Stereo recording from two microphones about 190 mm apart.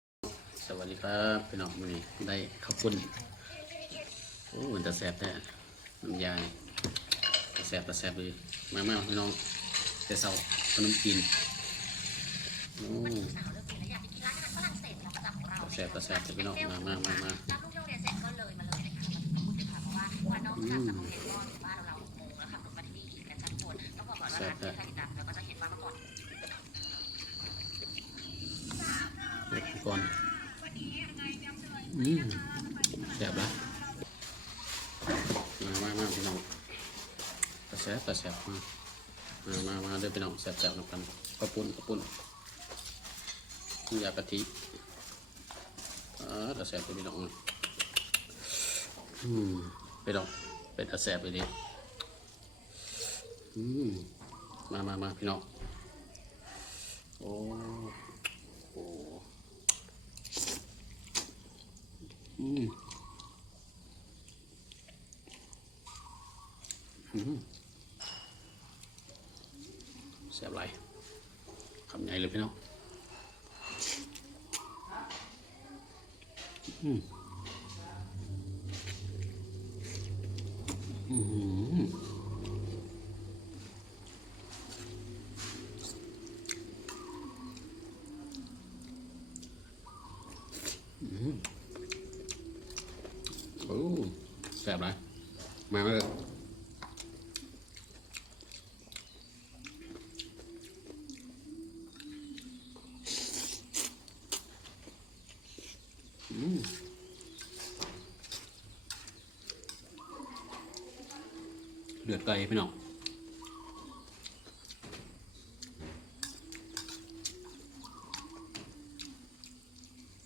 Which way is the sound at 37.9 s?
5° right (ahead or behind).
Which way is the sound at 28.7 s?
50° left (ahead or behind).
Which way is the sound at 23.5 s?
50° left (ahead or behind).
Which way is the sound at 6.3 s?
50° left (ahead or behind).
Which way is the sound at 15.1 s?
45° left (ahead or behind).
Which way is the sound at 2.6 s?
50° left (ahead or behind).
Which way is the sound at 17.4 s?
45° left (ahead or behind).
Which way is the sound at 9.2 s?
45° left (ahead or behind).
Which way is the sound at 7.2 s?
45° left (ahead or behind).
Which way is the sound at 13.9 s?
45° left (ahead or behind).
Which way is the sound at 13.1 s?
50° left (ahead or behind).